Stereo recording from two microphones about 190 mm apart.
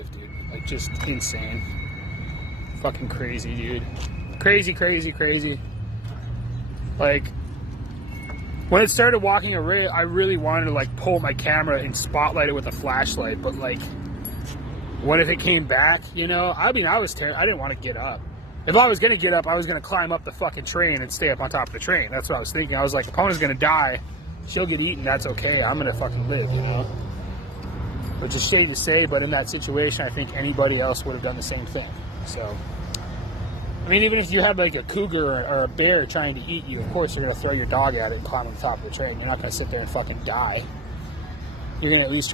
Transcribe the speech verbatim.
Dude, like just insane. Fucking crazy, dude. Crazy, crazy, crazy. Like, when it started walking away, I really wanted to like pull my camera and spotlight it with a flashlight, but like, what if it came back, you know? I mean, I was terrified. I didn't want to get up. If I was going to get up, I was going to climb up the fucking train and stay up on top of the train. That's what I was thinking. I was like, Epona's going to die. She'll get eaten. That's okay. I'm going to fucking live, you know? Which is shady to say, but in that situation, I think anybody else would have done the same thing. So, I mean, even if you have like a cougar or, or a bear trying to eat you, of course you're going to throw your dog at it and climb on the top of the train. You're not going to sit there and fucking die. You're going to at least try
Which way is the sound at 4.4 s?
10° left (ahead or behind).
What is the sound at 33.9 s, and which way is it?
A man's voice, 30° left (ahead or behind).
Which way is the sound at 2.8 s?
10° left (ahead or behind).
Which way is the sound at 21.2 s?
15° left (ahead or behind).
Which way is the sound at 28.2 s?
20° left (ahead or behind).